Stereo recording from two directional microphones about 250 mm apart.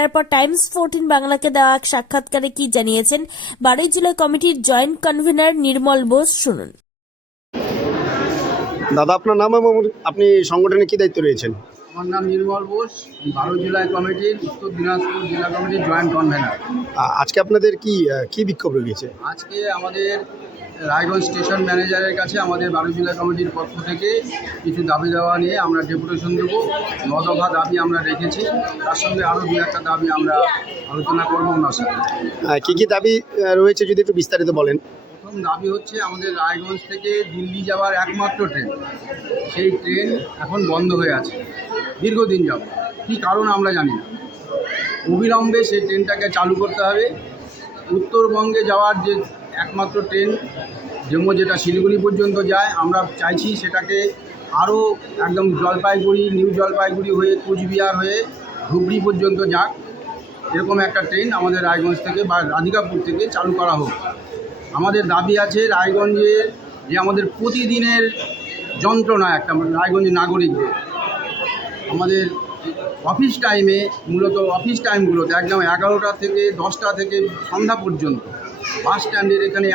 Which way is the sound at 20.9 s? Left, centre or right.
Centre.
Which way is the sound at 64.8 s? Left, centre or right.
Centre.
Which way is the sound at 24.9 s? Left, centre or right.
Centre.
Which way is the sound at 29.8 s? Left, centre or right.
Centre.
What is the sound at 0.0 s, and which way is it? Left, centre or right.
A woman's voice, centre.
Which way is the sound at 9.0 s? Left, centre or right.
Centre.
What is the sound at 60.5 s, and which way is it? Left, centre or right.
A man's voice, centre.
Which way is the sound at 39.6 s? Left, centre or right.
Centre.